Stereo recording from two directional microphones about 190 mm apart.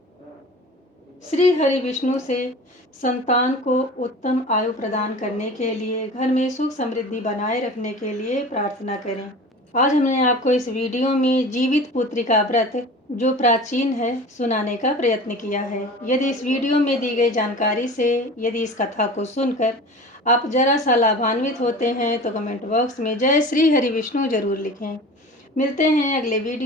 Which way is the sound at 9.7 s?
40° left (ahead or behind).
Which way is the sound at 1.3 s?
40° left (ahead or behind).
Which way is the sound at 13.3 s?
40° left (ahead or behind).